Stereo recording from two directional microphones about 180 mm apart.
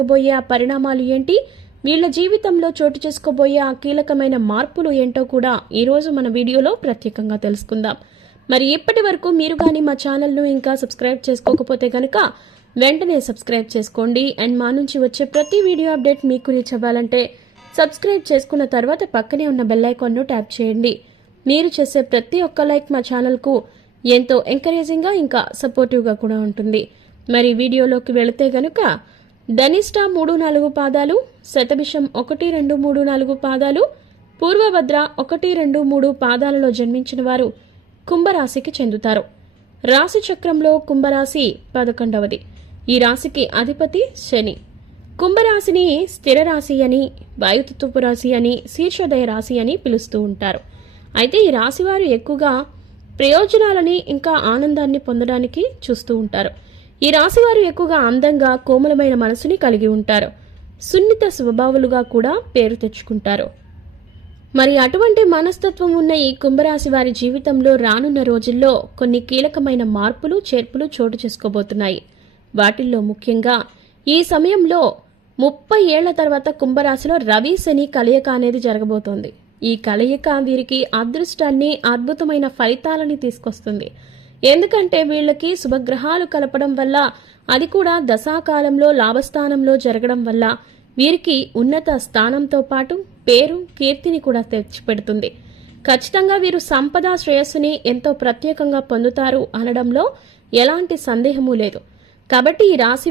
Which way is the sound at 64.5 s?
25° right (ahead or behind).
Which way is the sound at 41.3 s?
35° right (ahead or behind).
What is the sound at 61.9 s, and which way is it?
A woman's voice, 35° right (ahead or behind).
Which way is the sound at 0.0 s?
30° right (ahead or behind).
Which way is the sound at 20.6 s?
30° right (ahead or behind).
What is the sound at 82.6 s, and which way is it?
A woman's voice, 35° right (ahead or behind).